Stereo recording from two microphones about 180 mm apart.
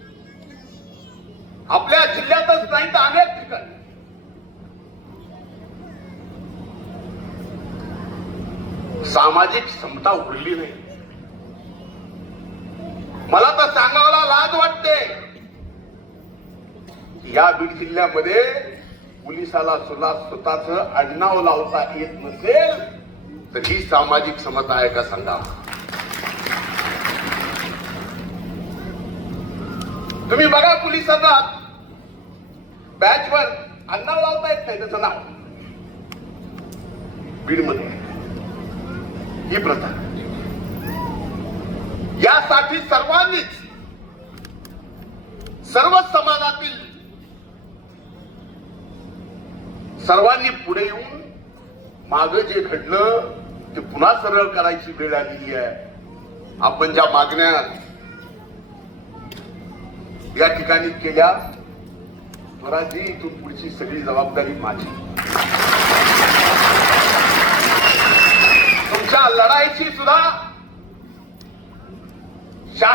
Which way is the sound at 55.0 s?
20° right (ahead or behind).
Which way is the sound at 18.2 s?
20° right (ahead or behind).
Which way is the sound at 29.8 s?
20° right (ahead or behind).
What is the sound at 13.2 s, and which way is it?
A man's voice, 20° right (ahead or behind).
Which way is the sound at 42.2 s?
20° right (ahead or behind).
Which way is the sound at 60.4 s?
20° right (ahead or behind).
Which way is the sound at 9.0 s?
20° right (ahead or behind).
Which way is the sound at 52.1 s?
20° right (ahead or behind).